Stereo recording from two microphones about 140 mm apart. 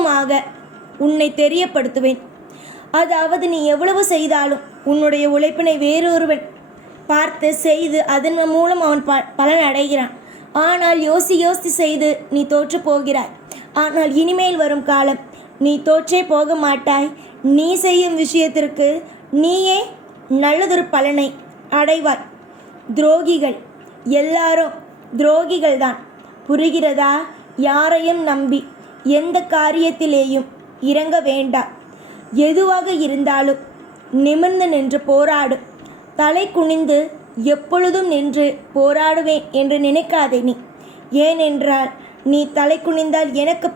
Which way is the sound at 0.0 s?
50° right (ahead or behind).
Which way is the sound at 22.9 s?
50° right (ahead or behind).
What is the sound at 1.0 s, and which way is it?
A woman's voice, 50° right (ahead or behind).